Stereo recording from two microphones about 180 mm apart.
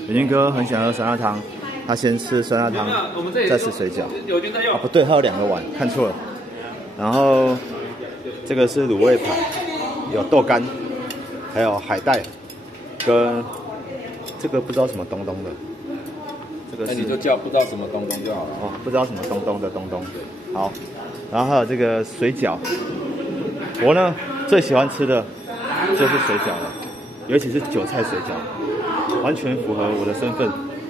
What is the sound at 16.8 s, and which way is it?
A man's voice, 50° left (ahead or behind).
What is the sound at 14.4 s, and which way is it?
Speech, 5° right (ahead or behind).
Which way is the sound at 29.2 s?
5° right (ahead or behind).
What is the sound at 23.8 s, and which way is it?
A man's voice, 5° right (ahead or behind).